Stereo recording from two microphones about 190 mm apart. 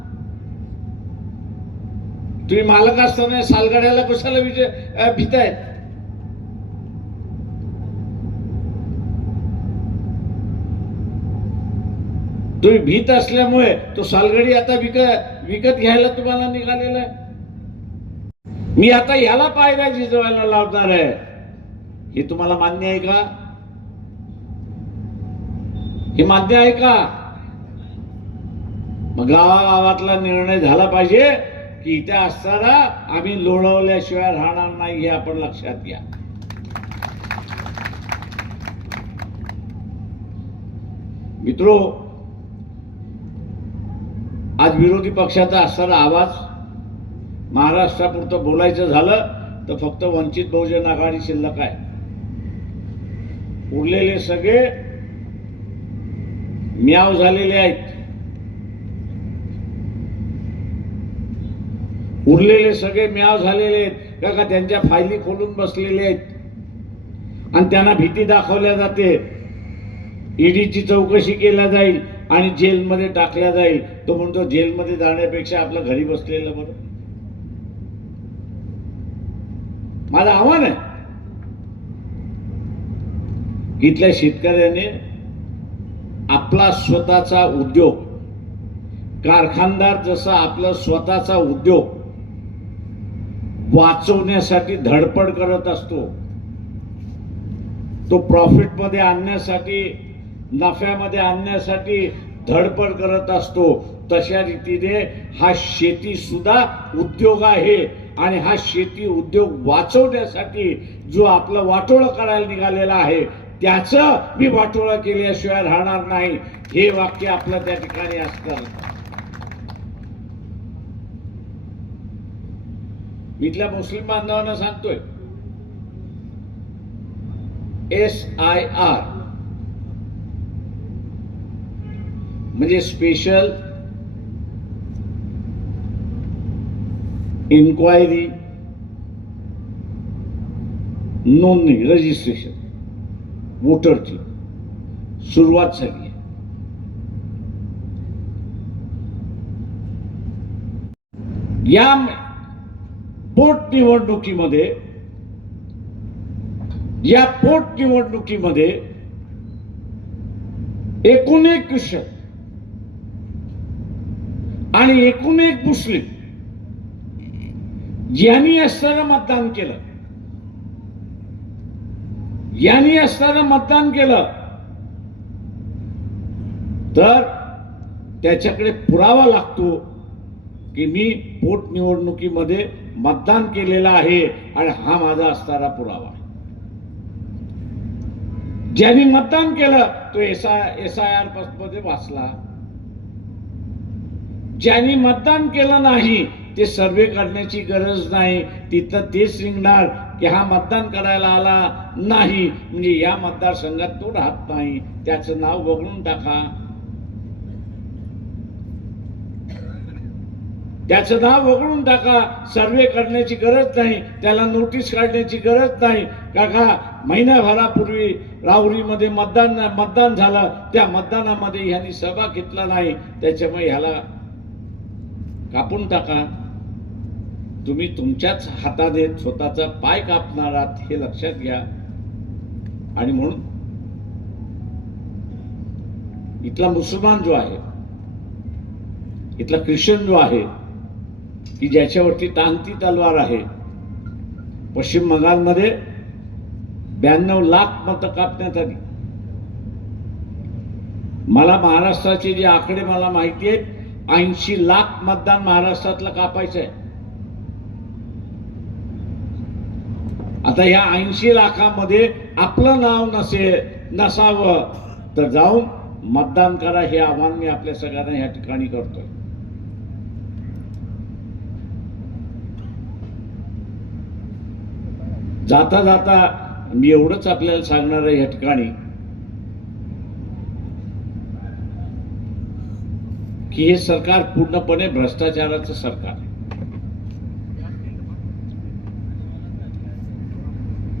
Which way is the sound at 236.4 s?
55° left (ahead or behind).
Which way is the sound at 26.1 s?
60° left (ahead or behind).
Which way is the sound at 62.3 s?
55° left (ahead or behind).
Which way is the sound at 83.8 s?
55° left (ahead or behind).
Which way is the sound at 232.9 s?
60° left (ahead or behind).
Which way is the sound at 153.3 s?
55° left (ahead or behind).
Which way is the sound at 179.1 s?
55° left (ahead or behind).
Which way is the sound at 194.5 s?
55° left (ahead or behind).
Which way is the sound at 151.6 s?
55° left (ahead or behind).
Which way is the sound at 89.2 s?
55° left (ahead or behind).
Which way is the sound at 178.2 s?
60° left (ahead or behind).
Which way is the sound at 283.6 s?
55° left (ahead or behind).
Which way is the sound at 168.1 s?
55° left (ahead or behind).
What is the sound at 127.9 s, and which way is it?
A man's voice, 55° left (ahead or behind).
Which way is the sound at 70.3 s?
55° left (ahead or behind).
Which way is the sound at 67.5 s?
55° left (ahead or behind).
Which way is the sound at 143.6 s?
55° left (ahead or behind).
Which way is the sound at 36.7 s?
60° right (ahead or behind).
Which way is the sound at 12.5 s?
60° left (ahead or behind).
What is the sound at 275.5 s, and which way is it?
A man's voice, 55° left (ahead or behind).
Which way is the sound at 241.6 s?
55° left (ahead or behind).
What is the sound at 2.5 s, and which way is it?
A man's voice, 60° left (ahead or behind).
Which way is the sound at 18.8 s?
50° left (ahead or behind).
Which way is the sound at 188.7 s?
55° left (ahead or behind).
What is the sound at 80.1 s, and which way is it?
A man's voice, 55° left (ahead or behind).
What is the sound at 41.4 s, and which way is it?
A man's voice, 60° left (ahead or behind).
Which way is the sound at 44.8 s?
55° left (ahead or behind).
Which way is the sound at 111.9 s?
55° left (ahead or behind).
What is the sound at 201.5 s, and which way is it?
A man's voice, 60° left (ahead or behind).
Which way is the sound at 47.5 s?
60° left (ahead or behind).